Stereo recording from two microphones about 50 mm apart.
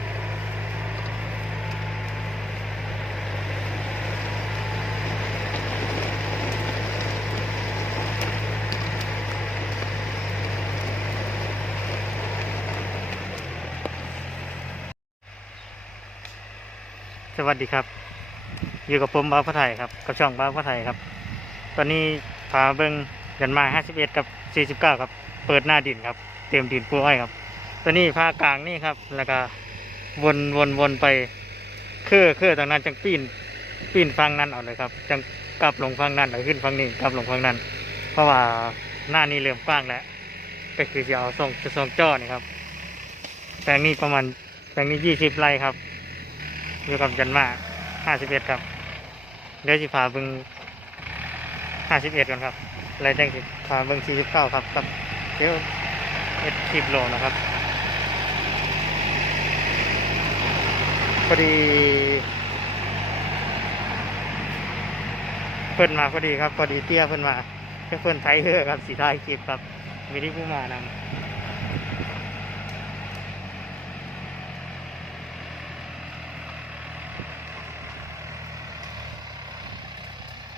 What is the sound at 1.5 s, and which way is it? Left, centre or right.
Vehicle, centre.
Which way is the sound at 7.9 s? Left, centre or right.
Left.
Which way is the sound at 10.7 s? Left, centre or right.
Left.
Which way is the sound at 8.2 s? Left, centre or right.
Left.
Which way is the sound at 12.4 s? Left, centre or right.
Left.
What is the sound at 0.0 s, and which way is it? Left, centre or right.
Vehicle, right.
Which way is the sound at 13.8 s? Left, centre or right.
Left.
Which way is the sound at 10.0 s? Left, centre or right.
Centre.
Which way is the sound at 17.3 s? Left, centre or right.
Left.